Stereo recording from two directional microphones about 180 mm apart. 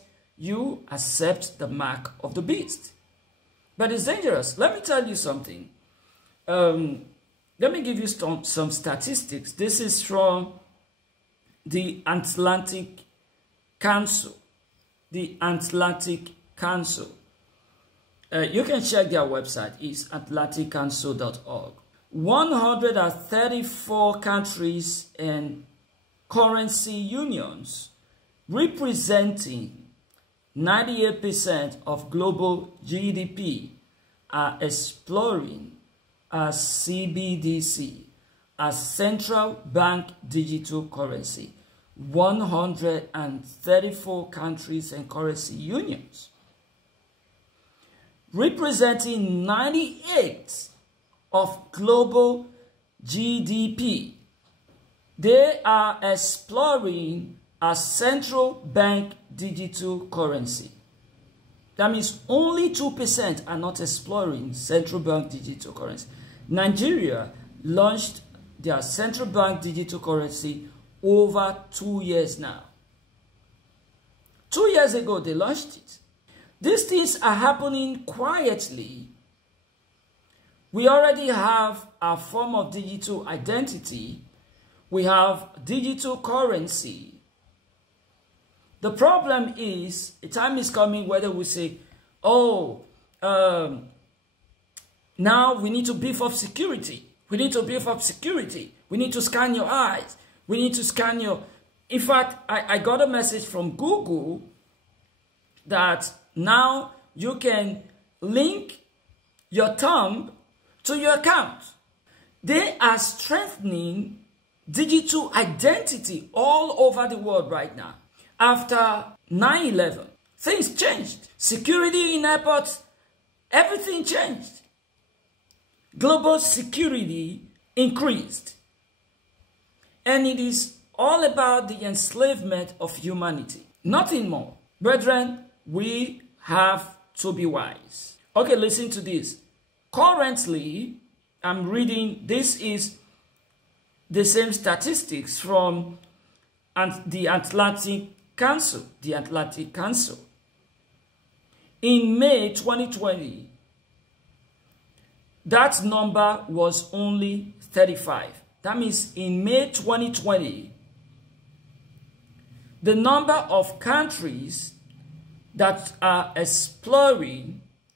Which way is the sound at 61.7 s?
20° right (ahead or behind).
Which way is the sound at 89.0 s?
10° right (ahead or behind).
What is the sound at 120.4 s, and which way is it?
A man's voice, 10° right (ahead or behind).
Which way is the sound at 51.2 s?
20° right (ahead or behind).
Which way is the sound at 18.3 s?
15° right (ahead or behind).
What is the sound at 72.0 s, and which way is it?
Speech, 20° right (ahead or behind).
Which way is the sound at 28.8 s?
15° right (ahead or behind).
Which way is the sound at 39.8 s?
20° right (ahead or behind).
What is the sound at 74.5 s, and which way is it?
Speech, 15° right (ahead or behind).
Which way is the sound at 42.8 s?
20° right (ahead or behind).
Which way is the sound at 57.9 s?
15° right (ahead or behind).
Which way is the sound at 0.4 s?
10° right (ahead or behind).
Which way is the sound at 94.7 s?
10° right (ahead or behind).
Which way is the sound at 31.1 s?
15° right (ahead or behind).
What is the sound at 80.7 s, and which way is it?
Speech, 20° right (ahead or behind).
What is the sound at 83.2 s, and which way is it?
Speech, 20° right (ahead or behind).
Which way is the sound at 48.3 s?
20° right (ahead or behind).